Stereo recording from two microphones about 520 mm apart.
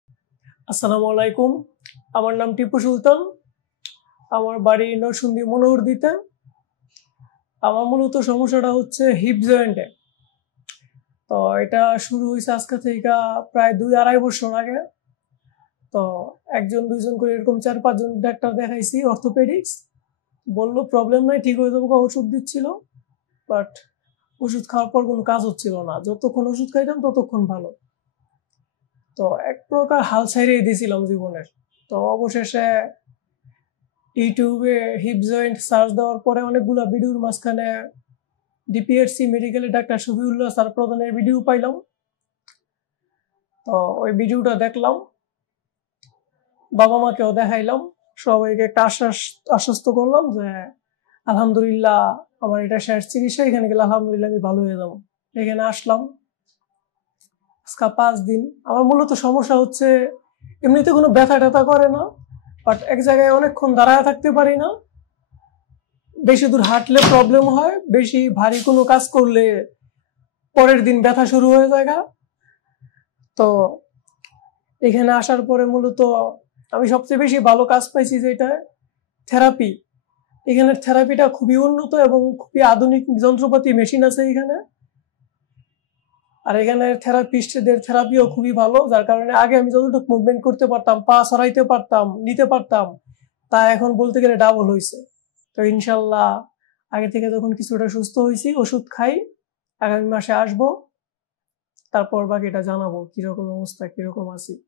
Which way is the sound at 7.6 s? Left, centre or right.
Left.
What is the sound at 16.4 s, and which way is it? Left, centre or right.
Speech, left.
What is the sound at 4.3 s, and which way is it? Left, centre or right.
Speech, left.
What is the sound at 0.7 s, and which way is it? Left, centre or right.
Speech, left.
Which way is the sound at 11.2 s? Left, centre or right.
Left.